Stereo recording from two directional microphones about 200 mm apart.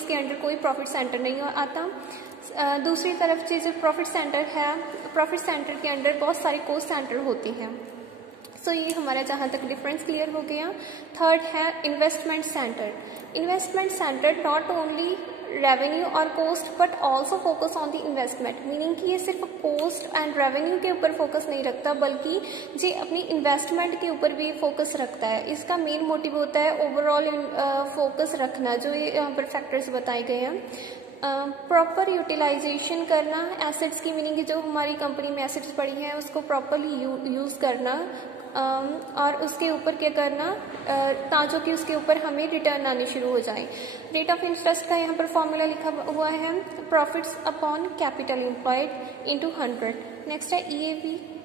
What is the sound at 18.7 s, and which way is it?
A woman's voice, 15° right (ahead or behind).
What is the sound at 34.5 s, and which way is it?
A woman's voice, 15° right (ahead or behind).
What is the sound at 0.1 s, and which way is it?
A woman's voice, 15° right (ahead or behind).